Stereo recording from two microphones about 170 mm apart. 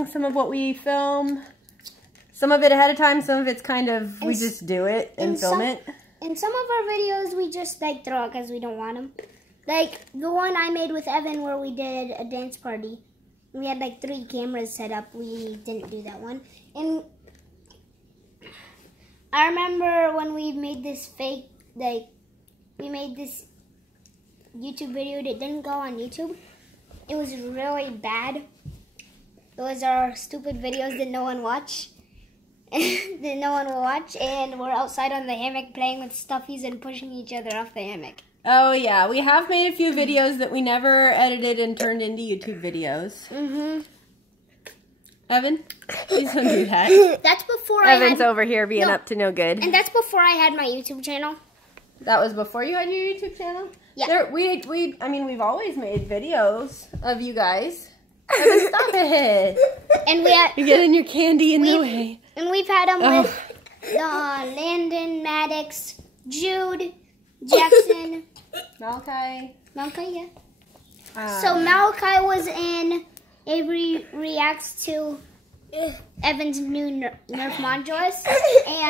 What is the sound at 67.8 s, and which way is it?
A child's voice, centre (ahead or behind).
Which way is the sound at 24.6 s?
5° right (ahead or behind).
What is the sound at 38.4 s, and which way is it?
Speech, 30° left (ahead or behind).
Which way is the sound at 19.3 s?
10° right (ahead or behind).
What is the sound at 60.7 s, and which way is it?
Speech, 30° right (ahead or behind).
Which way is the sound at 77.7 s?
5° left (ahead or behind).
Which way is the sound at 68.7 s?
20° left (ahead or behind).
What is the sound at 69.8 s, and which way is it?
A child's voice, centre (ahead or behind).